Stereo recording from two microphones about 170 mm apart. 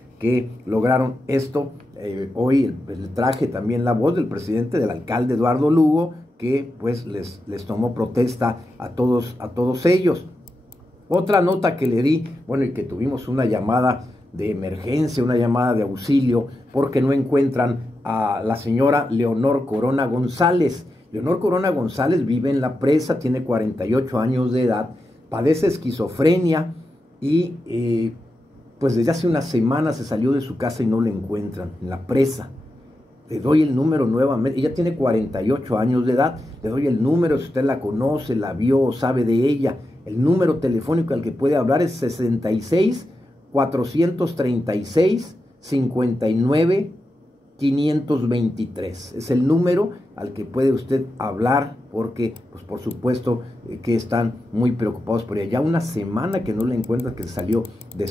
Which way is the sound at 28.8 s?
20° right (ahead or behind).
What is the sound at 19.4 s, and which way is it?
Speech, 20° right (ahead or behind).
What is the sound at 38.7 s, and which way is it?
Speech, 25° right (ahead or behind).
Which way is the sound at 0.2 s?
15° right (ahead or behind).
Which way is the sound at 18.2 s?
25° right (ahead or behind).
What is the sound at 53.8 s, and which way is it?
Speech, 20° right (ahead or behind).